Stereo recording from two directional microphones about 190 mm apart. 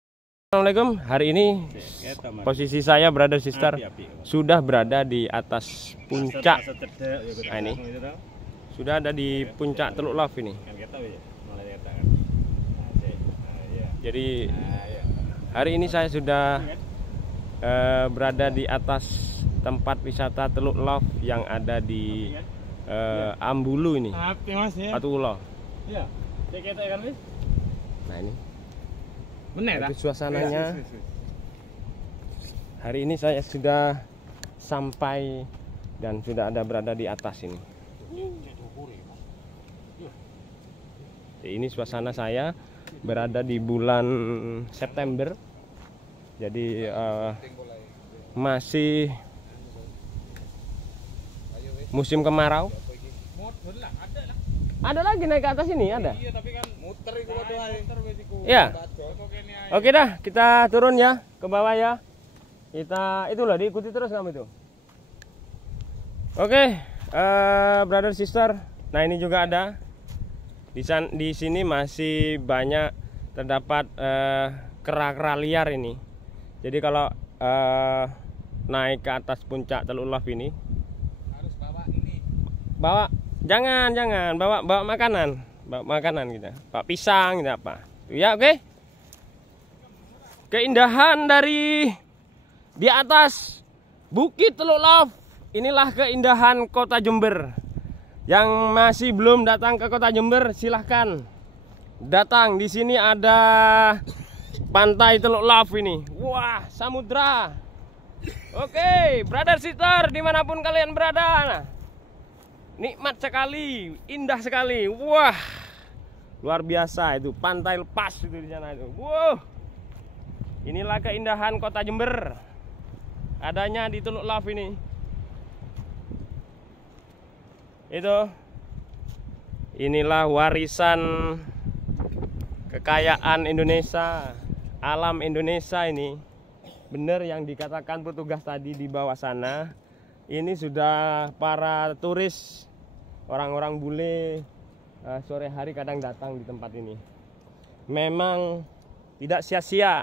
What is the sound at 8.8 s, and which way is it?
Speech, centre (ahead or behind).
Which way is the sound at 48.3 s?
5° right (ahead or behind).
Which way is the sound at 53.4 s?
55° left (ahead or behind).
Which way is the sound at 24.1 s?
30° right (ahead or behind).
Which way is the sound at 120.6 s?
15° left (ahead or behind).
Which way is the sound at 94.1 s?
25° right (ahead or behind).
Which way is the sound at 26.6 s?
20° right (ahead or behind).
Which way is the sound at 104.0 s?
30° left (ahead or behind).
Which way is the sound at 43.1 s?
5° right (ahead or behind).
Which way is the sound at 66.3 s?
5° left (ahead or behind).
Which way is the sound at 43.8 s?
15° left (ahead or behind).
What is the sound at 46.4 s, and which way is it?
Speech, 10° left (ahead or behind).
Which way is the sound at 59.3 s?
60° left (ahead or behind).